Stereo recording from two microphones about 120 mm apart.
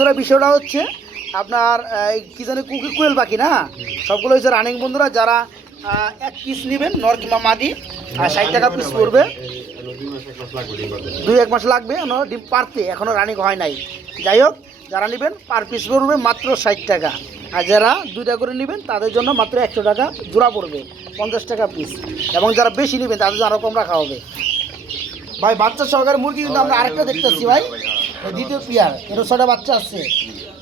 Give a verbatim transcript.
বিষয়টা হচ্ছে আপনার কি জানি কুকি কোয়েল পাখি না, সবগুলো হচ্ছে রানিং বন্ধুরা। যারা এক পিস নেবেন নর কিংবা মাদি আর ষাট টাকা পিস পড়বে। দুই এক মাস লাগবে ডিম পারতে, এখনও রানিং হয় নাই। যাই হোক, যারা নেবেন পার পিস পড়বে মাত্র ষাট টাকা, আর যারা দুইটা করে নেবেন তাদের জন্য মাত্র একশো টাকা জোড়া পড়বে, পঞ্চাশ টাকা পিস। এবং যারা বেশি নেবেন তাদের জন্য আরও কম রাখা হবে। ভাই বাচ্চা সহকারে মুরগি কিন্তু আমরা আরেকটা দেখতেছি ভাই, দ্বিতীয় পেয়ার, এটা ছটা বাচ্চা আছে।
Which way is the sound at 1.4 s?
25° left (ahead or behind).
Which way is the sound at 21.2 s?
15° left (ahead or behind).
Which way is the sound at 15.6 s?
30° left (ahead or behind).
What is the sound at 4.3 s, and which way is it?
Speech, 30° left (ahead or behind).